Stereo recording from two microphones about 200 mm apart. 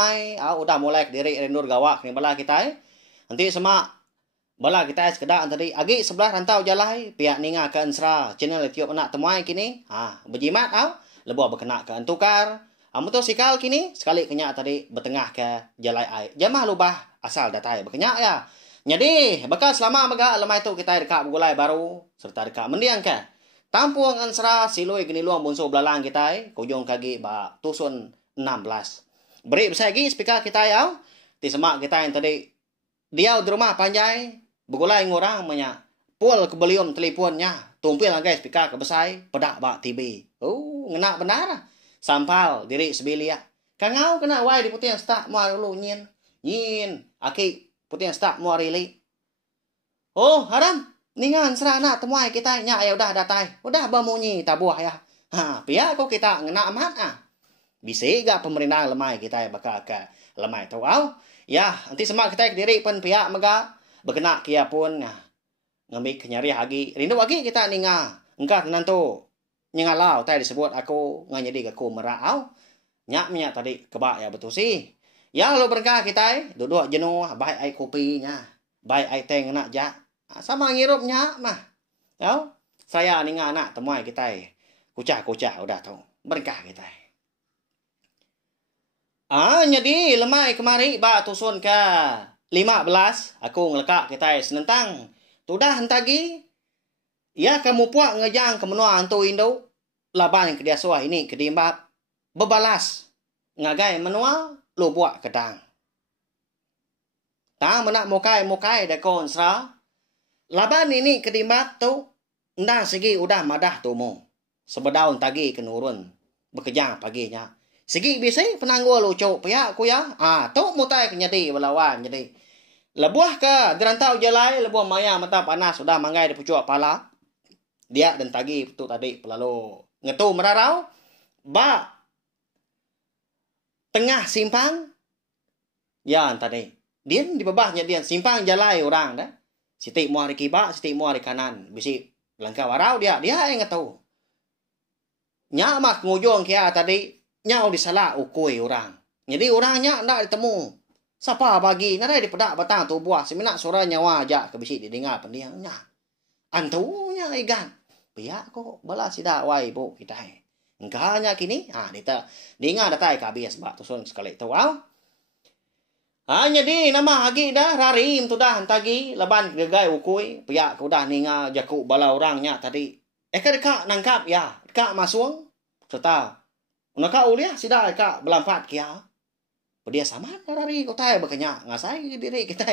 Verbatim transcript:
Ah, udah mulai diri rendur gawa kini bala kita eh. Nanti sama bala kita sekedar tadi agi sebelah rantau jalai pihak ninga ke ensra channel tiup anak temuai kini. Ah, berjimat au lebuh berkena ke entukar. Amu tu sikal kini sekali kenyak tadi bertengah ke jalai ai. Jamah lubah asal datai berkenyak ya. Jadi bakal selama mega lemai tu kita dekat begulai baru serta dekat mendiang ke. Tampuang ensra siloi gini luang bunso belalang kita eh kujung kagi ba tusun enam belas. Beri besar lagi speaker kita ya. Ti semak kita yang tadi dia di rumah panjai begulai ngorang menya pul ke belium teleponnya tumpil guys speaker ke besar pedak bak T V. Oh ngena benar. Sampal diri sebilia. Kangau kena wai di putih yang start mau dulu nyin. Nyin aki putih yang start mau rili. Oh haram ningan serana temuai kita nya ya udah datai. Udah bamunyi tabuah ya. Ha pihak kok kita ngena amat ah. Bisa gak pemerintah lemai kita bakal ke lemai tahu au. Ya nanti semak kita diri pun pihak mega berkena kia pun ya. Ngambil kenyari lagi. Rindu lagi kita ninga. Engkau nantu nyengalau tadi disebut aku nggak jadi aku merau nyak minyak tadi kebak ya betul sih ya lo berkah kita duduk jenuh baik ai kopinya baik ai teh nak ja sama ngirupnya mah tau saya nih anak temuai kita kucah kucah udah tahu berkah kita ah jadi lemai kemari bak tusun ke lima belas aku ngelekak kita senentang tudah hentagi. Ya kamu puak ngejang ke menua antu Indo laban ke dia suah ini ke dimbab bebalas ngagai menua lu puak kedang. Tang menak mokai mokai de konsra laban ini ke dimbab tu ndang segi udah madah tumu sebedaun tagi ke nurun bekejang paginya segi bisi penanggul lucu pihak ku ya ah tu mutai ke nyedi belawan jadi lebuah ke derantau jalai lebuah maya mata panas sudah manggai di pucuk pala. Dia dan tagi tu tadi lalu ngetu merarau ba tengah simpang ya tadi dia di bawahnya dia simpang jalai orang dah siti mu hari kiba siti mu hari kanan bisi langkah warau dia dia yang ngetu nya mak ngujung kia tadi nya di salah ukui orang jadi orangnya ndak ditemu siapa bagi nada di pedak batang tu buah seminak suara nyawa aja ke bisi didengar pendiangnya antunya igan pihak kok balas tidak wai bu kita engkanya kini ah kita dengar datai kabias bak tusun sekali tu au hanya di nama hagi dah rarim tu dah tagi leban gegai ukui pihak ku dah ninga jaku bala orangnya tadi eh ka nangkap ya ka masung serta unaka uliah sida ka belampat kia pedia sama rari kau tai bekenya ngasai diri kita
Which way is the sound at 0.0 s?
25° right (ahead or behind).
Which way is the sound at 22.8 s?
25° right (ahead or behind).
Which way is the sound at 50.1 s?
25° right (ahead or behind).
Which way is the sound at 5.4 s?
25° right (ahead or behind).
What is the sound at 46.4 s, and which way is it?
A woman's voice, 25° right (ahead or behind).